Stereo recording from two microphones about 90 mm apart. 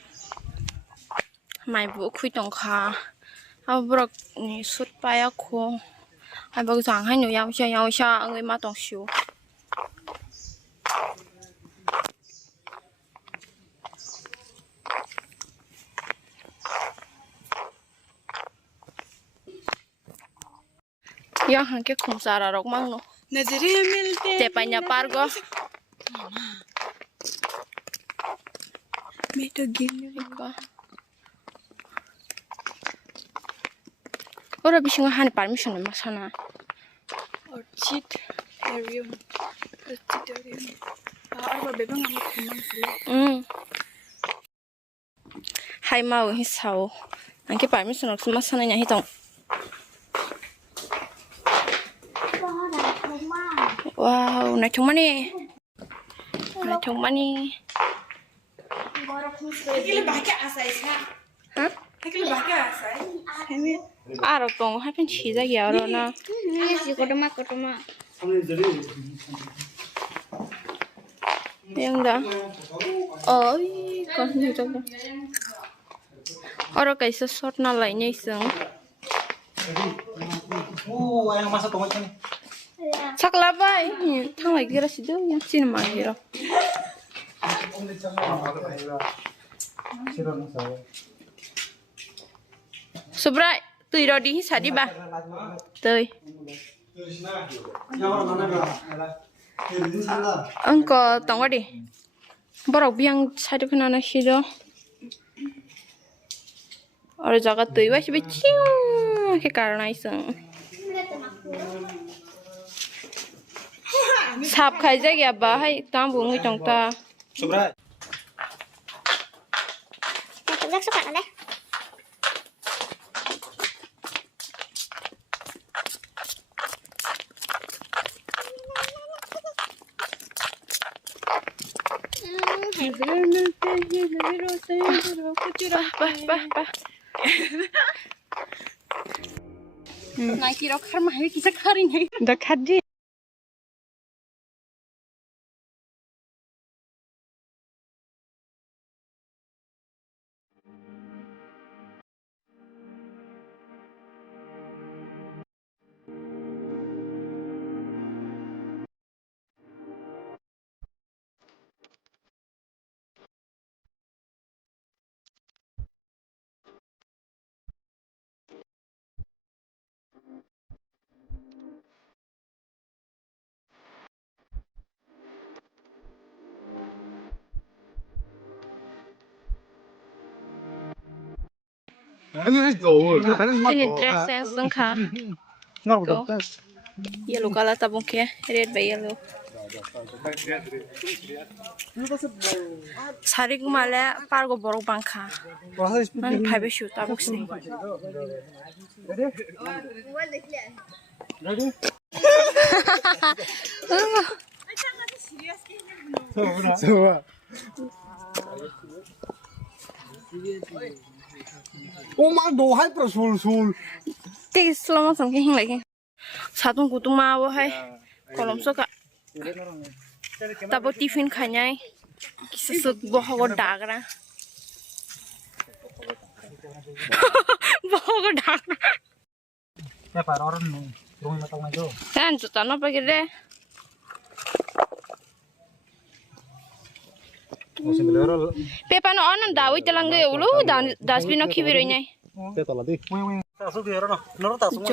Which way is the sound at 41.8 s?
15° left (ahead or behind).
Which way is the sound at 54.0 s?
25° left (ahead or behind).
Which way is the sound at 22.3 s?
Centre (ahead or behind).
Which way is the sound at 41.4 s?
Centre (ahead or behind).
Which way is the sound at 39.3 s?
5° right (ahead or behind).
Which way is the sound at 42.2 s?
Centre (ahead or behind).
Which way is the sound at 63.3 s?
15° left (ahead or behind).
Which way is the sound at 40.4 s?
20° left (ahead or behind).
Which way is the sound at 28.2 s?
Centre (ahead or behind).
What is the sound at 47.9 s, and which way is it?
Speech, 75° left (ahead or behind).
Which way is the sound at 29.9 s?
5° right (ahead or behind).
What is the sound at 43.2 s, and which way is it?
Speech, 20° left (ahead or behind).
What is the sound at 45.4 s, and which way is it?
Speech, 20° left (ahead or behind).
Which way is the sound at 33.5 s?
70° left (ahead or behind).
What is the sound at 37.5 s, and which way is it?
Speech, 5° left (ahead or behind).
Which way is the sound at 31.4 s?
5° right (ahead or behind).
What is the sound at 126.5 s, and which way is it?
Crunch, centre (ahead or behind).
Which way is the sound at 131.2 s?
Centre (ahead or behind).